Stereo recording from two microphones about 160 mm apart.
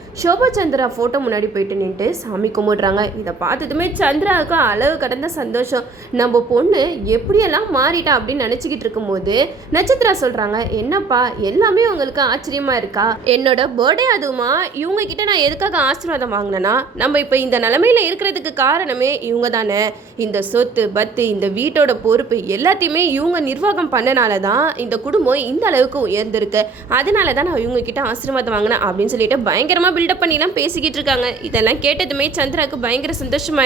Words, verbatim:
Sofa Chandra photo முன்னாடி போயிட்டு நின்று சாமி கும்பிடுறாங்க. இதை பார்த்ததுமே சந்திராவுக்கு அளவு கடந்த சந்தோஷம். நம்ம பொண்ணு எப்படியெல்லாம் மாறிட்டா அப்படின்னு நினச்சிக்கிட்டு இருக்கும்போது நட்சத்திரா சொல்கிறாங்க, என்னப்பா எல்லாமே உங்களுக்கு ஆச்சரியமாக இருக்கா? என்னோட பர்த்டே அதுவுமா இவங்க கிட்ட நான் எதுக்காக ஆசீர்வாதம் வாங்கினேன்னா, நம்ம இப்போ இந்த நிலமையில இருக்கிறதுக்கு காரணமே இவங்க தானே. இந்த சொத்து பத்து இந்த வீட்டோட பொறுப்பு எல்லாத்தையுமே இவங்க நிர்வாகம் பண்ணனால தான் இந்த குடும்பம் இந்த அளவுக்கு உயர்ந்திருக்கு. அதனால தான் நான் இவங்க கிட்ட ஆசீர்வாதம் வாங்கினேன் அப்படின்னு சொல்லிட்டு பயங்கரமாக பில்டப் பண்ணிலாம் பேசிக்கிட்டு இருக்காங்க. இதெல்லாம் கேட்டதுமே சந்திராவுக்கு பயங்கர சந்தோஷமா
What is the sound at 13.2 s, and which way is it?
A woman's voice, 35° right (ahead or behind).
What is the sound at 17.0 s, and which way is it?
A woman's voice, 10° right (ahead or behind).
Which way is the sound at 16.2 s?
20° right (ahead or behind).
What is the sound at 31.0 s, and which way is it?
A woman's voice, centre (ahead or behind).